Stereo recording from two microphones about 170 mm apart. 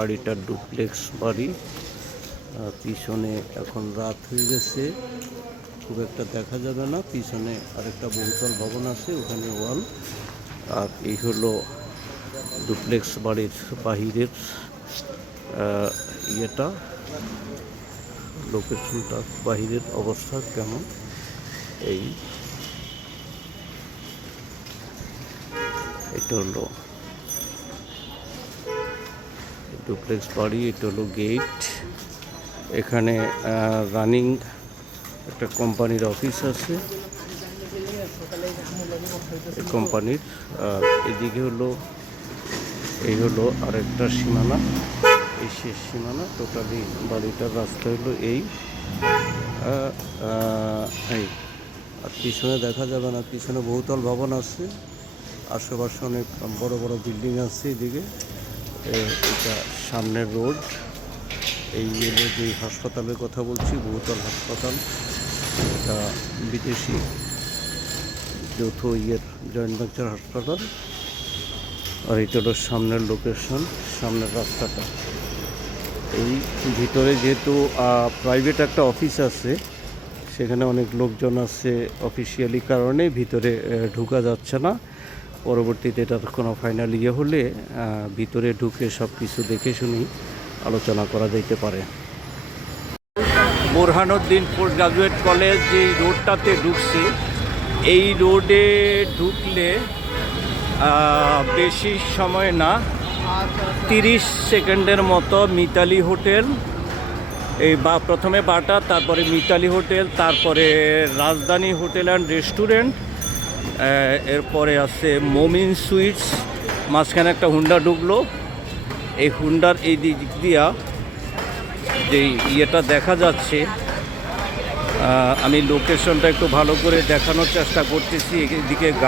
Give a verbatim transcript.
বাড়িটা ডুপ্লেক্স বাড়ি, পিছনে এখন রাত হয়ে গেছে, খুব একটা দেখা যাবে না। পিছনে আরেকটা বহুতল ভবন আছে, ওখানে ওয়াল। আর এই হলো ডুপ্লেক্স বাড়ির বাহিরের ইয়েটা, লোকেশনটা, বাহিরের অবস্থা কেমন। এই এটা হলো ডুপ্লেক্স বাড়ি, এটা হলো গেট। এখানে রানিং একটা কোম্পানির অফিস আছে, এই কোম্পানির। আর এদিকে হলো এই হলো আরেকটা সীমানা, এই শেষ সীমানা। টোটালি বাড়িটার রাস্তা হলো এই এই আর পিছনে দেখা যাবে না, পিছনে বহুতল ভবন আছে, আশেপাশে অনেক বড় বড় বিল্ডিং আছে। এদিকে এটা সামনের রোড। এই হলো যে হাসপাতালের কথা বলছি, বহুতল হাসপাতাল। এটা বিদেশি যৌথ ইয়ের জয়েন্ট ভেঞ্চার হাসপাতাল। আর এটা হলো সামনের লোকেশন, সামনের রাস্তাটা। এই ভিতরে যেহেতু প্রাইভেট একটা অফিস আছে, সেখানে অনেক লোকজন আছে, অফিসিয়ালি কারণে ভিতরে ঢোকা যাচ্ছে না। পরবর্তীতে এটার কোনো ফাইনাল ইয়ে হলে ভিতরে ঢুকে সব কিছু দেখে শুনি আলোচনা করা যেতে পারে। বোরহানুদ্দিন পোস্ট গ্রাজুয়েট কলেজ যে রোডটাতে ঢুকছে, এই রোডে ঢুকলে বেশি সময় না, তিরিশ সেকেন্ডের মতো মিতালি হোটেল, এই বা প্রথমে বাটা, তারপরে মিতালি হোটেল, তারপরে রাজধানী হোটেল অ্যান্ড রেস্টুরেন্ট, এরপরে আছে মমিন সুইটস, মাঝখানে একটা হুন্ডা ঢুকলো। এই হুন্ডার এই দিক দিয়া যে ইয়েটা দেখা যাচ্ছে, আমি লোকেশনটা একটু ভালো করে দেখানোর চেষ্টা করতেছি। এদিকে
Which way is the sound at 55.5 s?
15° right (ahead or behind).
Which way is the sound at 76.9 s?
10° left (ahead or behind).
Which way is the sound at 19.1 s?
20° right (ahead or behind).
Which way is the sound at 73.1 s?
Centre (ahead or behind).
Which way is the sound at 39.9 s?
10° right (ahead or behind).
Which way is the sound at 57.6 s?
15° right (ahead or behind).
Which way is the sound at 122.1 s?
5° right (ahead or behind).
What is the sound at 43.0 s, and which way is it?
Speech, centre (ahead or behind).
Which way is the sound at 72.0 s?
15° left (ahead or behind).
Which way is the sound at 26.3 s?
Centre (ahead or behind).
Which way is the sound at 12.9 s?
5° right (ahead or behind).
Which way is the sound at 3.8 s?
25° right (ahead or behind).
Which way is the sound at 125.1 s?
5° right (ahead or behind).